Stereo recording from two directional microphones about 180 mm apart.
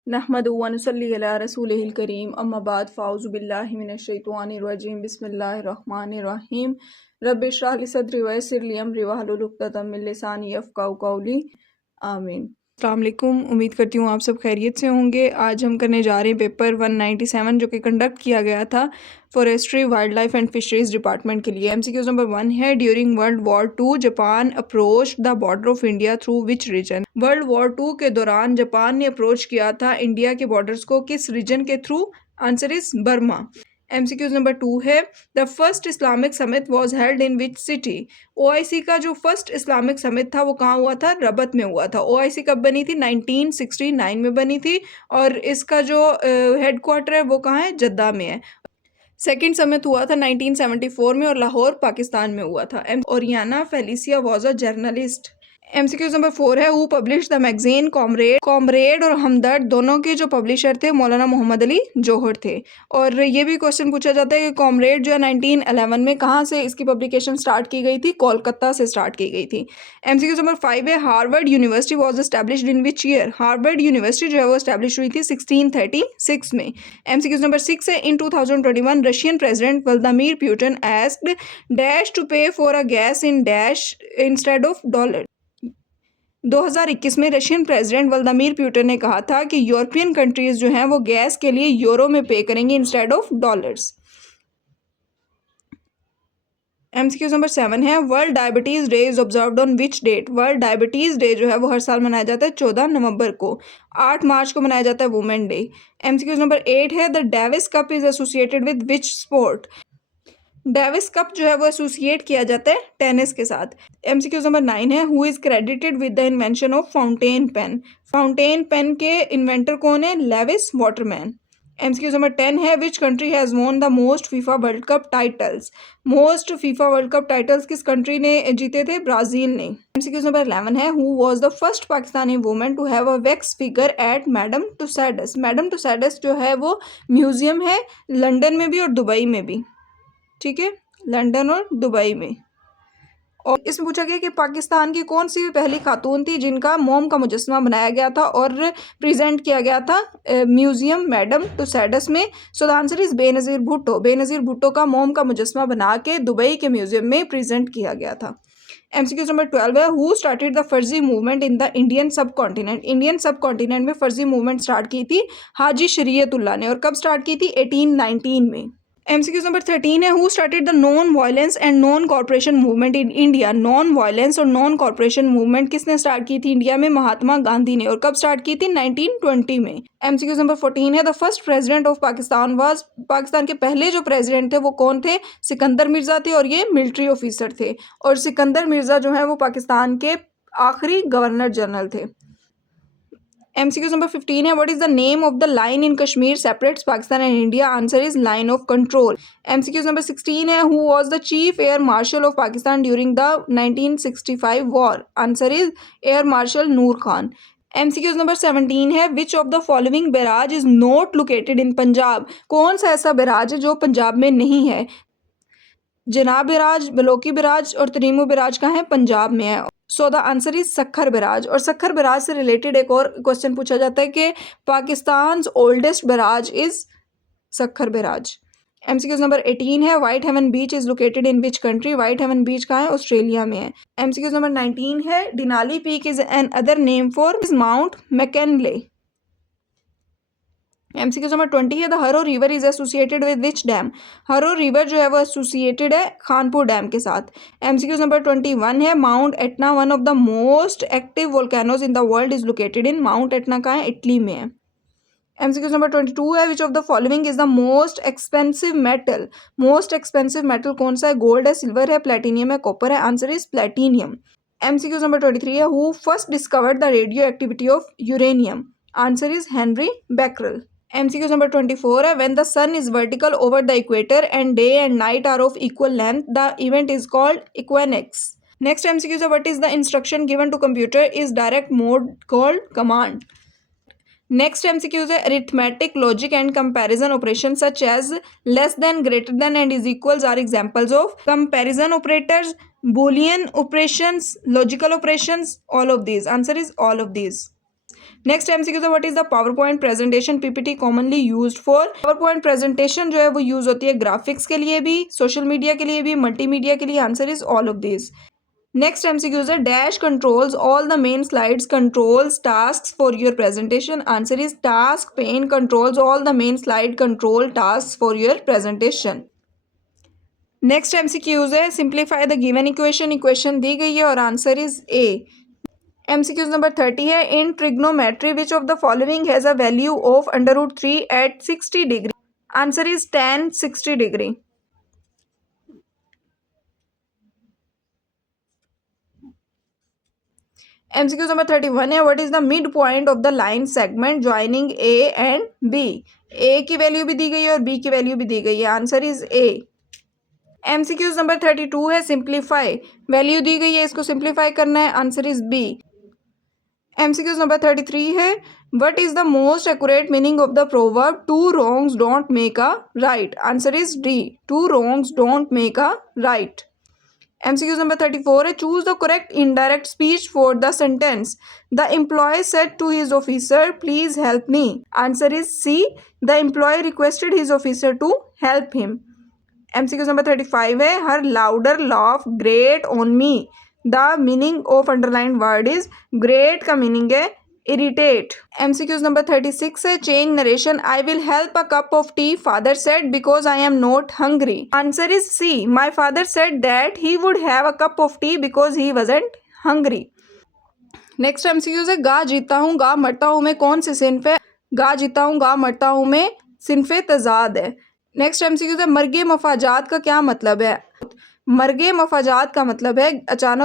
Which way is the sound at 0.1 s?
10° left (ahead or behind).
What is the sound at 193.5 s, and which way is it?
A woman's voice, 35° left (ahead or behind).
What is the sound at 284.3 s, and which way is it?
Speech, 30° left (ahead or behind).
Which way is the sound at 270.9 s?
30° left (ahead or behind).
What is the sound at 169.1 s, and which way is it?
Speech, 45° left (ahead or behind).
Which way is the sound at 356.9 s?
20° left (ahead or behind).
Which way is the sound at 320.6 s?
40° left (ahead or behind).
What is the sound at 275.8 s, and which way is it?
Speech, 30° left (ahead or behind).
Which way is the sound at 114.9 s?
35° left (ahead or behind).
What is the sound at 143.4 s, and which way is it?
A woman's voice, 25° left (ahead or behind).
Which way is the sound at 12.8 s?
45° left (ahead or behind).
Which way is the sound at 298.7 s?
35° left (ahead or behind).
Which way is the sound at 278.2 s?
40° left (ahead or behind).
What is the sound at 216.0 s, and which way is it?
A woman's voice, 30° left (ahead or behind).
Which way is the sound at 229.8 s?
25° left (ahead or behind).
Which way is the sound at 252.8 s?
30° left (ahead or behind).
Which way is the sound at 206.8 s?
25° left (ahead or behind).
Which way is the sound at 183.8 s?
30° left (ahead or behind).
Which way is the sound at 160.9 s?
30° left (ahead or behind).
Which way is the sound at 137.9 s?
30° left (ahead or behind).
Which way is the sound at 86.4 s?
45° left (ahead or behind).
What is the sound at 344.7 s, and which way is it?
A woman's voice, 20° left (ahead or behind).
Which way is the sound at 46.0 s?
55° left (ahead or behind).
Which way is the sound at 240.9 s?
30° left (ahead or behind).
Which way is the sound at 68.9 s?
45° left (ahead or behind).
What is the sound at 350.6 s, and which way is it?
A woman's voice, 15° left (ahead or behind).